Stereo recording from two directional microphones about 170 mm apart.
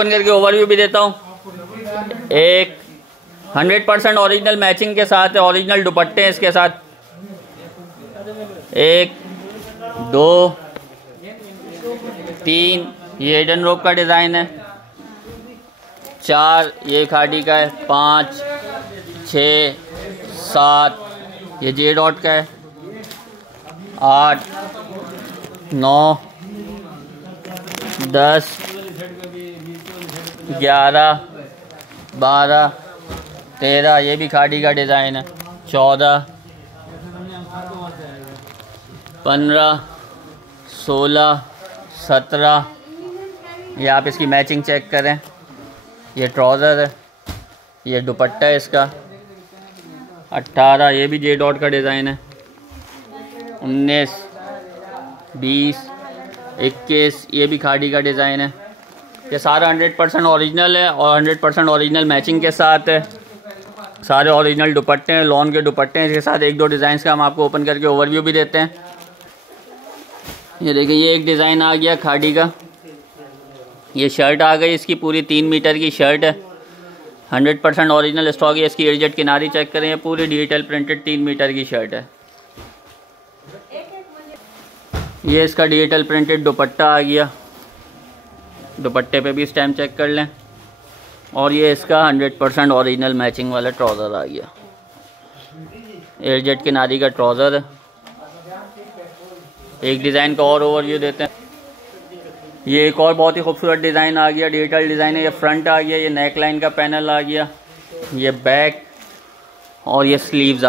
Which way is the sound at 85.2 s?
15° right (ahead or behind).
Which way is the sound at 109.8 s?
15° right (ahead or behind).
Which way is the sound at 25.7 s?
25° right (ahead or behind).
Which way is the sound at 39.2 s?
30° right (ahead or behind).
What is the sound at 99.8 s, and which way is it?
A man's voice, 5° right (ahead or behind).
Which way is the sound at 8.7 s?
10° right (ahead or behind).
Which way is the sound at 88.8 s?
5° right (ahead or behind).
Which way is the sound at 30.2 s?
10° right (ahead or behind).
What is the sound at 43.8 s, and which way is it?
A man's voice, 20° right (ahead or behind).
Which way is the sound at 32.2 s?
20° right (ahead or behind).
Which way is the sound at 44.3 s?
20° right (ahead or behind).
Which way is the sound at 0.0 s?
15° right (ahead or behind).